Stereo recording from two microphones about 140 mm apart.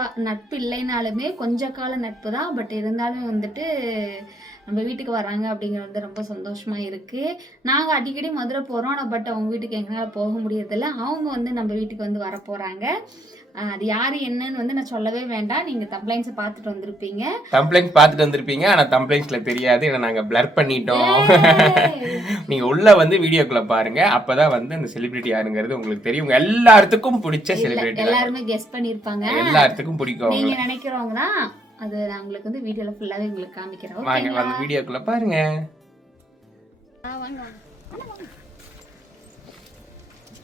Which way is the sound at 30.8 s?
20° right (ahead or behind).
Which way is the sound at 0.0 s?
25° right (ahead or behind).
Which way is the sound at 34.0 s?
Centre (ahead or behind).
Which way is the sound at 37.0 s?
75° left (ahead or behind).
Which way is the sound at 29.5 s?
5° right (ahead or behind).